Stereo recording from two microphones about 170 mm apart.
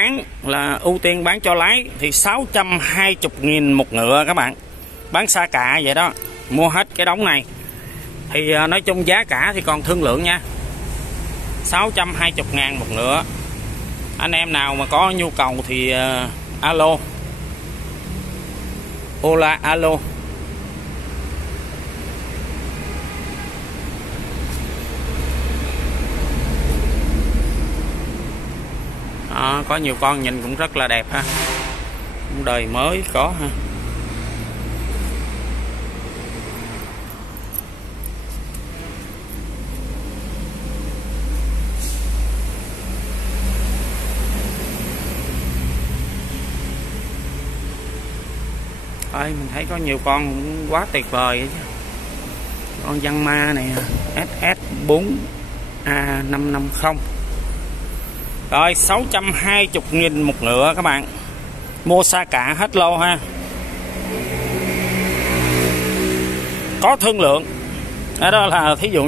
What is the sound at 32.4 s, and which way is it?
A man's voice, 5° left (ahead or behind).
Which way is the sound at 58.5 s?
5° left (ahead or behind).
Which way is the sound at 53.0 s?
15° left (ahead or behind).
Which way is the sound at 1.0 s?
10° left (ahead or behind).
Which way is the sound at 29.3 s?
5° left (ahead or behind).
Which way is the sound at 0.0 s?
10° left (ahead or behind).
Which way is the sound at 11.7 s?
5° left (ahead or behind).